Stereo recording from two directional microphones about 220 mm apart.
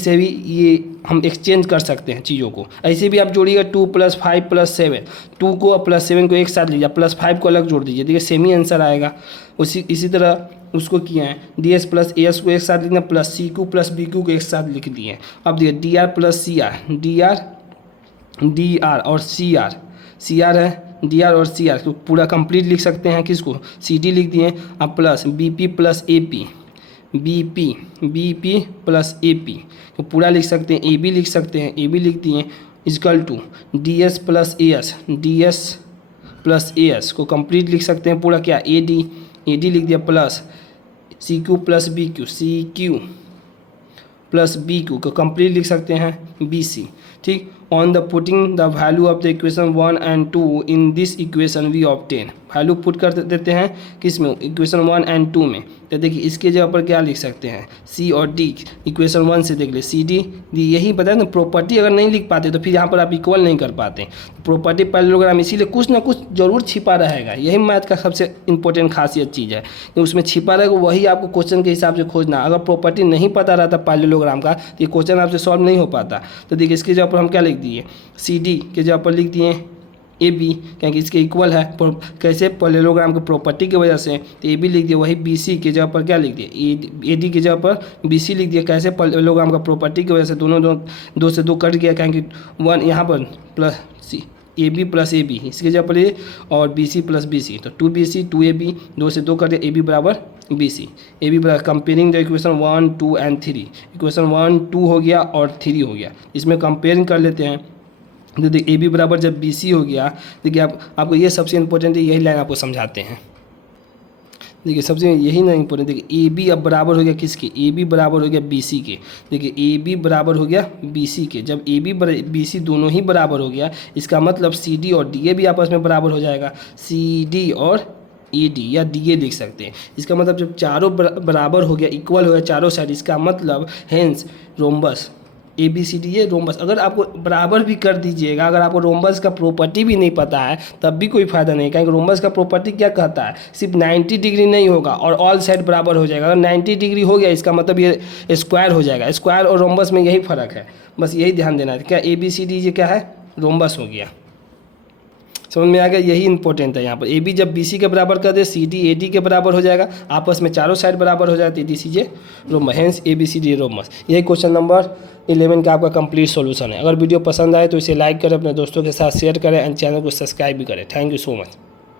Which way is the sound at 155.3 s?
45° left (ahead or behind).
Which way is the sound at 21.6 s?
45° left (ahead or behind).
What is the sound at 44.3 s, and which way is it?
A man's voice, 40° left (ahead or behind).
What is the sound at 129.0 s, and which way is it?
Speech, 45° left (ahead or behind).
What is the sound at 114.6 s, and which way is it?
A man's voice, 40° left (ahead or behind).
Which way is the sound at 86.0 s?
45° left (ahead or behind).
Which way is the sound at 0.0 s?
35° left (ahead or behind).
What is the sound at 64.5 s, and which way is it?
Speech, 50° left (ahead or behind).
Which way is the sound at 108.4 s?
45° left (ahead or behind).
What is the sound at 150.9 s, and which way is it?
Speech, 40° left (ahead or behind).